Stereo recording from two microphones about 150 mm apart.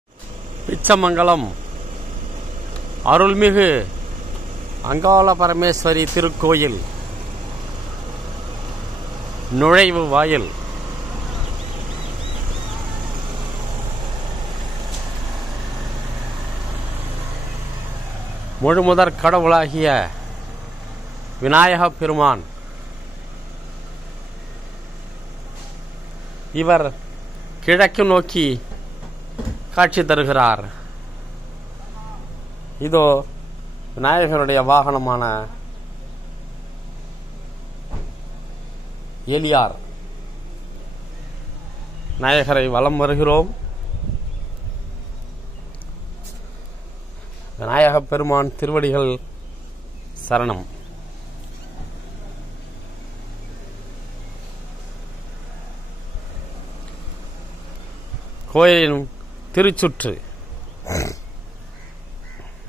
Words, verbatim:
பிச்சமங்கலம் அருள்மிகு அங்காள பரமேஸ்வரி திருக்கோயில் நுழைவு வாயில். முழுமுதற் கடவுளாகிய விநாயக பெருமான் இவர் கிழக்கு நோக்கி காட்சி தருகிறார். இதோ விநாயகருடைய வாகனமான எலியார் விநாயகரை வலம் வருகிறோம். விநாயக பெருமான் திருவடிகள் சரணம். கோயிலின் திருச்சுற்று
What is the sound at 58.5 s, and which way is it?
A man's voice, 5° left (ahead or behind).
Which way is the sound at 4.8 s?
20° right (ahead or behind).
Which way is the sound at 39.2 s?
30° left (ahead or behind).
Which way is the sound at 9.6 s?
5° right (ahead or behind).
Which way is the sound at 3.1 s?
10° right (ahead or behind).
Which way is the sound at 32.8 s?
15° left (ahead or behind).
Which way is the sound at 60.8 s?
20° left (ahead or behind).